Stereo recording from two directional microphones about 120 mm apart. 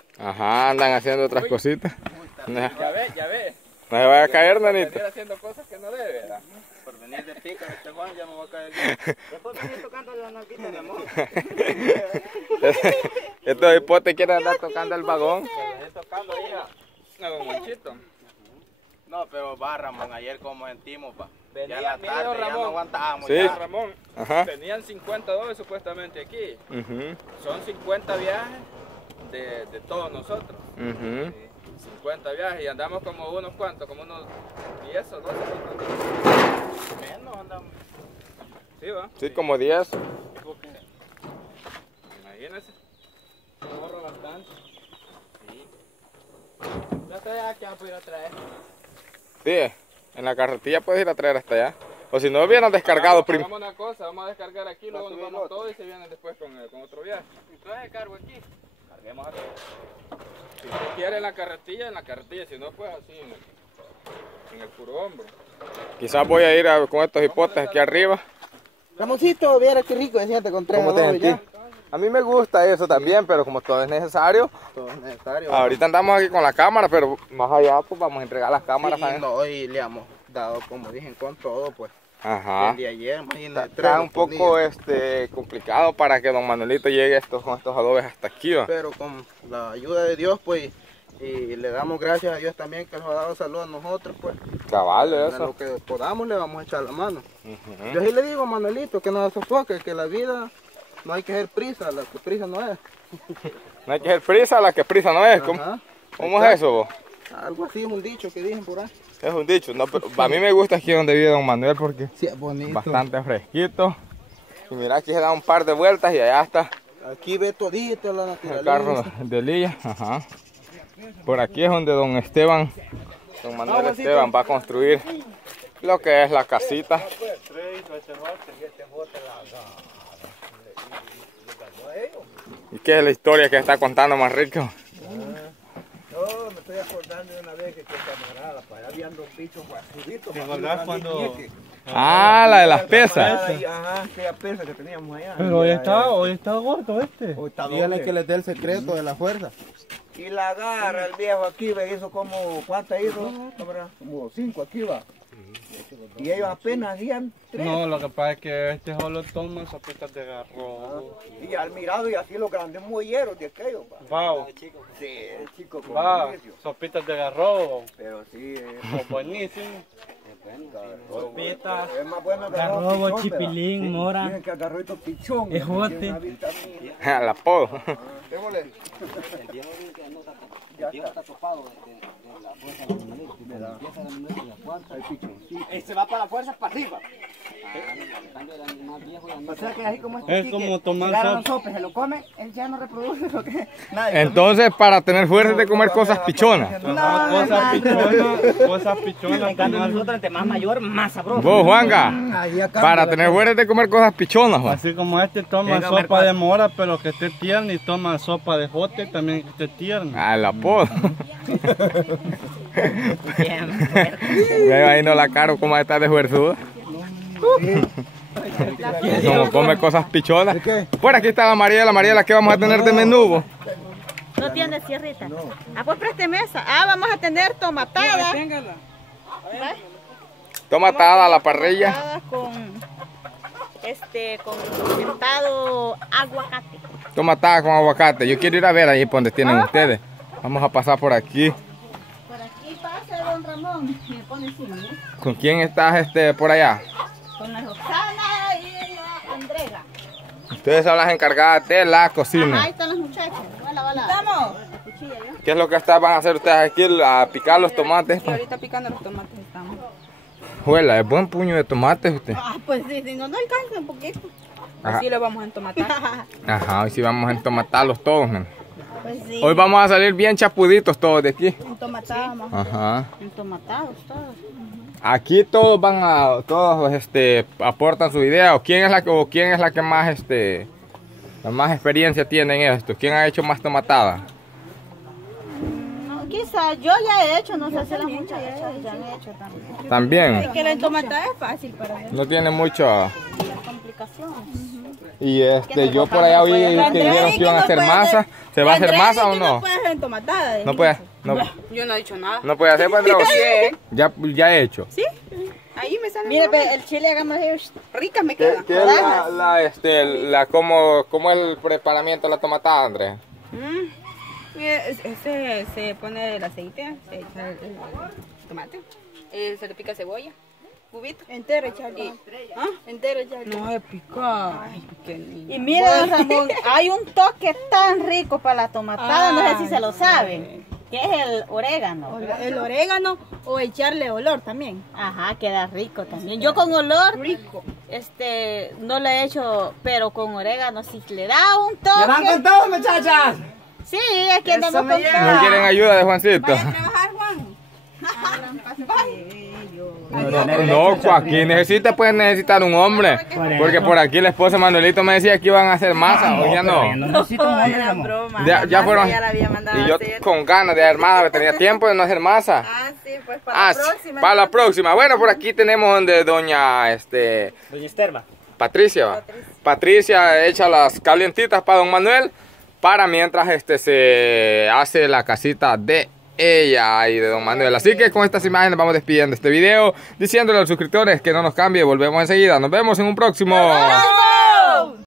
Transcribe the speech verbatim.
Ajá, andan haciendo otras cositas. Ya ve, ya ve. No se vaya a caer, nanito. Por haciendo cosas que no debe, ¿verdad? Por venir de pico, este Juan ya me va a caer. Después venir tocando la nalguita, mi amor. Estos hipotes quieren andar tocando el vagón. Venir tocando ahí a Don Monchito. No, pero va, Ramón, ayer como sentimos, pa. Venía, ya la tarde, ya no aguantábamos. Sí, ya. Ramón, ajá. Tenían cincuenta dólares supuestamente aquí. Uh-huh. Son cincuenta viajes de, de todos nosotros. Uh-huh. Sí. cincuenta viajes y andamos como unos cuantos, como unos diez o doce. Menos andamos. Sí, va. Sí, sí. Como diez. Porque, imagínense. Ahorro bastante. Sí. Ya estoy aquí, vamos a ir a traer. Sí, en la carretilla puedes ir a traer hasta allá. O si no, vienen descargados primero. Vamos a una cosa, vamos a descargar aquí, luego nos vamos todos y se vienen después con, con otro viaje. Entonces cargo aquí. Carguemos aquí. Si usted quiere en la carretilla, en la carretilla, si no, pues así, en el, en el puro hombro. Quizás voy a ir a, con estos hipotes aquí arriba. Ramoncito, viera qué rico, decíate con tres adobes ya. A mí me gusta eso también, pero como todo es necesario. Todo es necesario. Ahorita andamos aquí con la cámara, pero más allá pues vamos a entregar las cámaras. Sí, no, y le hemos dado, como dije, con todo, pues. Ajá. El de ayer, imagínate. Está un poco este, complicado para que don Manuelito llegue estos, con estos adobes hasta aquí, ¿va? Pero con la ayuda de Dios, pues, y le damos gracias a Dios también que nos ha dado salud a nosotros, pues. Cabal, eso. En lo que podamos le vamos a echar la mano. Uh-huh. Yo sí le digo a Manuelito que no se sofoque, que la vida no hay que hacer prisa, la que prisa no es. No hay que hacer prisa, la que prisa no es. ¿Cómo, ¿cómo es eso, vos? Algo así es un dicho que dicen por ahí. Es un dicho, no, pero a mí me gusta aquí donde vive don Manuel porque sí, es bonito. Bastante fresquito. Y mira, aquí se da un par de vueltas y allá está. Aquí ve todito la naturaleza. El carro de Lilla, ajá. Por aquí es donde don Esteban, don Manuel Esteban va a construir lo que es la casita. ¿Y qué es la historia que está contando más rico? No, me estoy acordando de una vez que, que camarada, para allá habían dos bichos guasuditos. ¿Te acordás cuando...? Ah, la de las pesas. Ahí, ajá, aquella pesa que teníamos allá. Pero hoy está, hoy está gordo este. Hoy está díganle que les dé el secreto de la fuerza. Y la agarra el viejo aquí, ve, hizo como, ¿cuántas hizo? Como cinco aquí va. Y ellos apenas hacían tres. No, lo que pasa es que este solo toma zapitas de garrón. Y al mirado y así los grandes molleros de aquellos. Wow. Sí, el chico con wow. Sopitas de garrón. Pero sí, es buenísimo. Sopitas, garrobo, chipilín, sí, mora. Dicen que garroito pichón. Ejote. La apodo. El viejo está topado de la fuerza de la moneda. La empieza de la la fuerza del pichoncito. Se va para la fuerza para arriba. O sea que así como este es como tomar sopa. Se lo come, él ya no Entonces, para tener fuerza de comer cosas pichonas. No, cosas pichonas, cosas pichonas. En cambio, nosotros entre más mayor, más sabroso. Vos, Juanga, para tener fuerza de comer cosas pichonas, Juan. Así como este toma sopa de mora, pero que esté tierna, y toma sopa de jote, también que esté tierna. Ah, la poda. Me imagino la Caro como está de fuerzuda. Como come cosas pichonas. Por aquí está la Mariela. Mariela, ¿qué vamos a tener de menú? No tiene sierrita. Ah, pues preste mesa. Ah, vamos a tener tomatada. Tomatada a la parrilla. Con este, con sentado aguacate. Tomatada con aguacate. Yo quiero ir a ver ahí por donde tienen ustedes. Vamos a pasar por aquí. Por aquí pasa don Ramón. Me pone cine. ¿Con quién estás este por allá? Con la Roxana y la Andrea. Ustedes son las encargadas de la cocina. Ajá, ahí están las muchachas. ¿Estamos? ¿Qué es lo que van a hacer ustedes aquí? ¿A picar los tomates? Sí, ahorita picando los tomates estamos. Juela, es buen puño de tomates usted. Ah, pues sí, si no, no alcanza un poquito. Así lo vamos a entomatar. Ajá, hoy sí vamos a entomatarlos todos, man. Pues sí. Hoy vamos a salir bien chapuditos todos de aquí. Entomatados. Ajá. Entomatados todos. Aquí todos van a, todos este, aportan su idea. ¿O quién es la que, o quién es la que más, este, la más experiencia tiene en esto? ¿Quién ha hecho más tomatada? No, quizás yo ya he hecho, no sé si las muchachas ya han hecho también. También. Es que la tomatada es fácil para ellos. No tiene mucha complicación. Y este, yo por allá oí que dijeron que iban a hacer masa. ¿Se va a hacer masa o no? No puede hacer tomatada. No puede. No. Yo no he dicho nada. ¿No puede hacer, Pedro? Sí. Ya, ya he hecho. ¿Sí? Ahí me sale. Mire, el chile, hagamos rica, me queda. ¿Qué, qué es la, la, este, la, cómo, cómo es el preparamiento de la tomatada, Andrés? Mm. Ese, se pone el aceite, se echa el, el tomate, eh, se le pica cebolla, cubito. Entero echarlo. ¿Ah? Entero echarlo. No, es picar. Y mire, don Ramón, hay un toque tan rico para la tomatada, ah, no sé si se lo saben. ¿Qué es el orégano? El orégano o echarle olor también. Ajá, queda rico también. Yo con olor rico. Este, no lo he hecho, pero con orégano sí le da un toque. ¿Me han contado, muchachas? Sí, es que andamos con todo. ¿No quieren ayuda de Juancito? Vaya a trabajar, Juan. No, no, no, aquí necesita, pues necesitar un hombre. Porque por aquí el esposo Manuelito me decía que iban a hacer masa. O ya no. No, era broma. Ya, ya fueron. Y yo con ganas de hacer masa, tenía tiempo de no hacer masa. Ah, sí, pues para ah, la próxima. Para la próxima. Bueno, por aquí tenemos donde doña, este. Doña Esterba. Patricia. Patricia, Patricia echa las calientitas para don Manuel. Para mientras este se hace la casita de ella y de don Manuel. Así que con estas imágenes vamos despidiendo este video, diciéndole a los suscriptores que no nos cambie. Volvemos enseguida. Nos vemos en un próximo.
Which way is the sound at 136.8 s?
85° left.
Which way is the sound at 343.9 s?
30° left (ahead or behind).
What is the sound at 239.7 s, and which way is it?
Speech, 25° left (ahead or behind).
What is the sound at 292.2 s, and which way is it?
Speech, 40° left (ahead or behind).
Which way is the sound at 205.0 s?
25° right (ahead or behind).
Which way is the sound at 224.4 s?
20° left (ahead or behind).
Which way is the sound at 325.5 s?
25° left (ahead or behind).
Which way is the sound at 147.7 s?
50° right (ahead or behind).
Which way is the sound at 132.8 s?
20° right (ahead or behind).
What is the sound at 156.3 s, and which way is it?
Speech, 20° left (ahead or behind).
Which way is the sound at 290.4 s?
5° left (ahead or behind).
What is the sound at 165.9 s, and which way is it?
Speech, 20° right (ahead or behind).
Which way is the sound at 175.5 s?
20° right (ahead or behind).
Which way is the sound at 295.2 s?
40° left (ahead or behind).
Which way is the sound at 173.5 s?
40° right (ahead or behind).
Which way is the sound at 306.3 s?
45° left (ahead or behind).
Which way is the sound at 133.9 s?
Centre (ahead or behind).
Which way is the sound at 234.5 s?
30° left (ahead or behind).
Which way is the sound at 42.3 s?
5° right (ahead or behind).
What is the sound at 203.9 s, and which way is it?
Speech, 10° left (ahead or behind).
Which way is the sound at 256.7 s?
25° left (ahead or behind).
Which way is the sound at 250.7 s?
5° left (ahead or behind).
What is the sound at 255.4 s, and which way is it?
Speech, 10° right (ahead or behind).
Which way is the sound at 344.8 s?
5° left (ahead or behind).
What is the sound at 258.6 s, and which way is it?
Speech, 35° left (ahead or behind).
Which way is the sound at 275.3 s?
35° left (ahead or behind).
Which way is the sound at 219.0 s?
5° right (ahead or behind).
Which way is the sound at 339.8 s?
30° left (ahead or behind).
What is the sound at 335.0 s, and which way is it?
A woman's voice, 25° left (ahead or behind).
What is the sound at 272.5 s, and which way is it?
Speech, 35° left (ahead or behind).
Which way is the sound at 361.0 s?
15° left (ahead or behind).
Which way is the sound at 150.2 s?
15° left (ahead or behind).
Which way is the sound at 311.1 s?
45° left (ahead or behind).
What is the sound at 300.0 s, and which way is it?
Speech, 10° left (ahead or behind).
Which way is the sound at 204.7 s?
35° right (ahead or behind).